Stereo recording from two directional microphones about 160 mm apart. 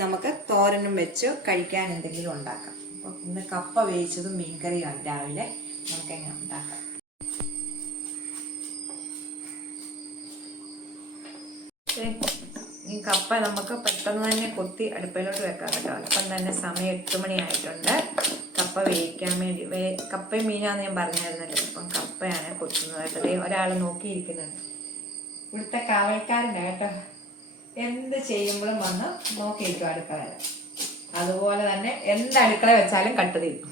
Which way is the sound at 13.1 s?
5° right (ahead or behind).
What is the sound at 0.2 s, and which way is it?
A woman's voice, 90° right.